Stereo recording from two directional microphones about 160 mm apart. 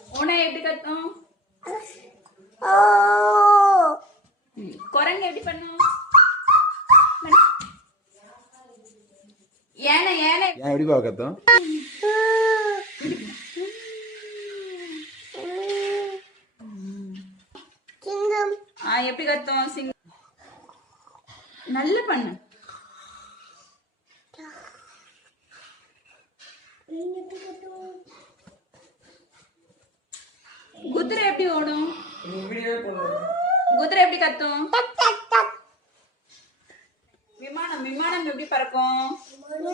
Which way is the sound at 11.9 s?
5° left (ahead or behind).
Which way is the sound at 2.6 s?
5° left (ahead or behind).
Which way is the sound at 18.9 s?
90° left.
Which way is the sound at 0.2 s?
80° left.